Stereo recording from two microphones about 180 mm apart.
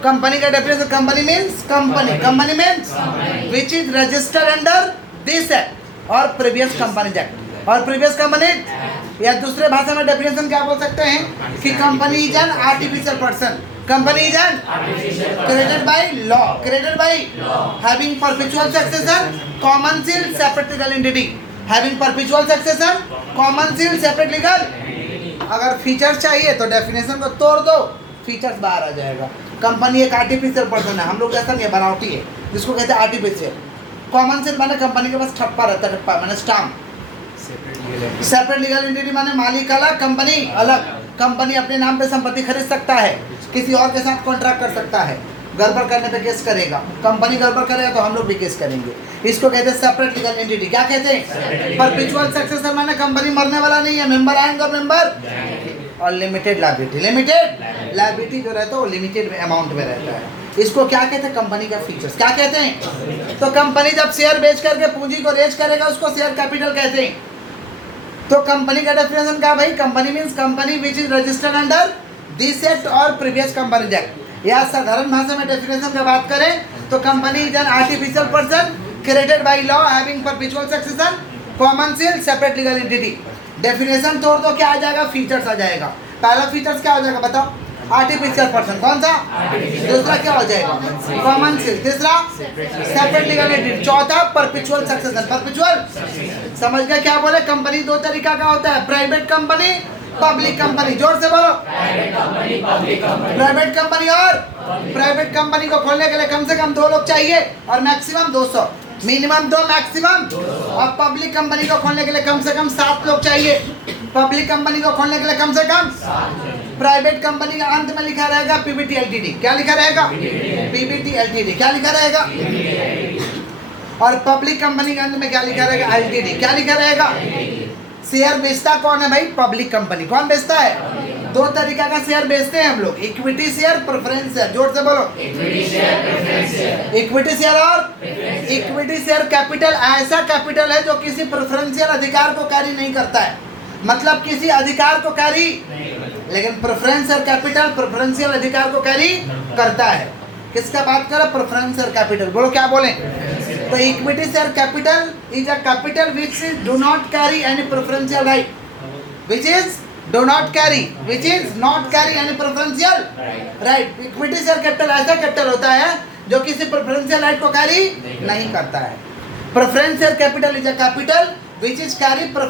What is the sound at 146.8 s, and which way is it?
A man's voice, 25° right (ahead or behind).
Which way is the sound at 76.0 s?
5° right (ahead or behind).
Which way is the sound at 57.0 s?
25° right (ahead or behind).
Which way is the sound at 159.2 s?
20° right (ahead or behind).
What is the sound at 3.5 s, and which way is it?
Speech, 5° right (ahead or behind).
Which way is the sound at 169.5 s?
10° right (ahead or behind).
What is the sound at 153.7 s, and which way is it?
A woman's voice, 15° right (ahead or behind).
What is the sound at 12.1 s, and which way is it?
A woman's voice, 20° right (ahead or behind).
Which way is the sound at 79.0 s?
5° left (ahead or behind).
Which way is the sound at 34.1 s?
30° right (ahead or behind).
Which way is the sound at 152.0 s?
20° right (ahead or behind).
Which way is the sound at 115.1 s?
20° right (ahead or behind).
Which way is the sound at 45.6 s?
15° right (ahead or behind).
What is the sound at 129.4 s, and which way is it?
A woman's voice, 10° right (ahead or behind).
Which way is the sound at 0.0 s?
5° right (ahead or behind).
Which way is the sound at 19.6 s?
5° right (ahead or behind).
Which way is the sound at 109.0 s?
15° right (ahead or behind).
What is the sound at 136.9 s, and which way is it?
A woman's voice, 35° right (ahead or behind).